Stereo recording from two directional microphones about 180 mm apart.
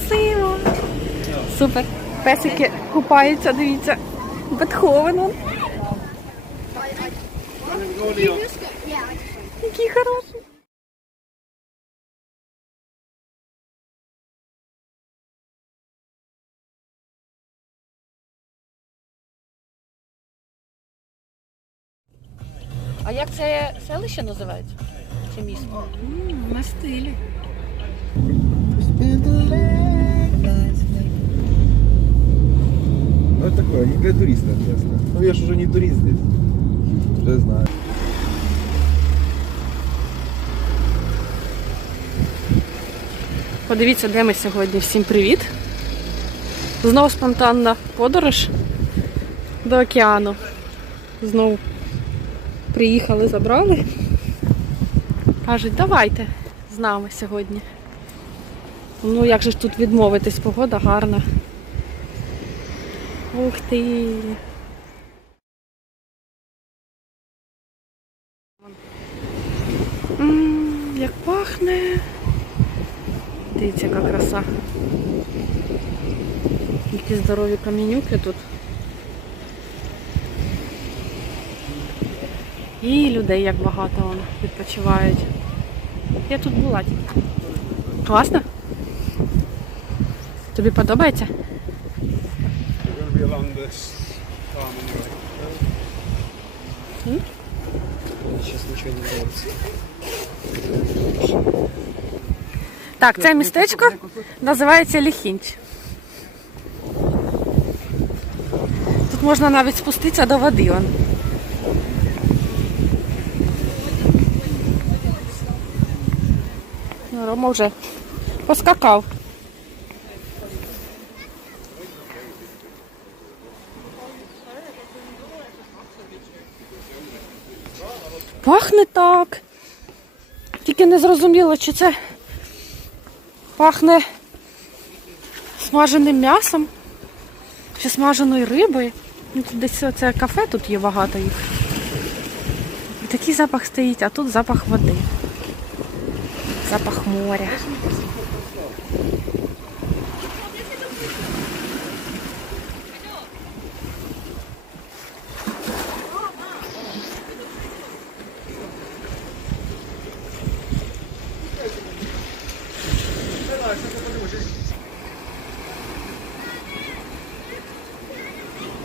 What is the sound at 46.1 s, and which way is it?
Vehicle, 60° right (ahead or behind).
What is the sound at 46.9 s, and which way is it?
Speech, 20° right (ahead or behind).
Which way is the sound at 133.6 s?
20° right (ahead or behind).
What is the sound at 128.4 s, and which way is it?
Speech, 25° right (ahead or behind).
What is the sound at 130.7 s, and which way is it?
Speech, 25° right (ahead or behind).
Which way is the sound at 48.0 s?
30° right (ahead or behind).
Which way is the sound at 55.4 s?
30° right (ahead or behind).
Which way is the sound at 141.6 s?
45° right (ahead or behind).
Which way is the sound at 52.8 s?
50° right (ahead or behind).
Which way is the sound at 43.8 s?
20° right (ahead or behind).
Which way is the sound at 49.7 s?
25° right (ahead or behind).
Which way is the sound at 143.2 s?
10° right (ahead or behind).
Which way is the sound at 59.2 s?
35° right (ahead or behind).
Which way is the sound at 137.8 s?
10° right (ahead or behind).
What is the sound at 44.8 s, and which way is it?
Speech, 35° right (ahead or behind).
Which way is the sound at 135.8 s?
5° right (ahead or behind).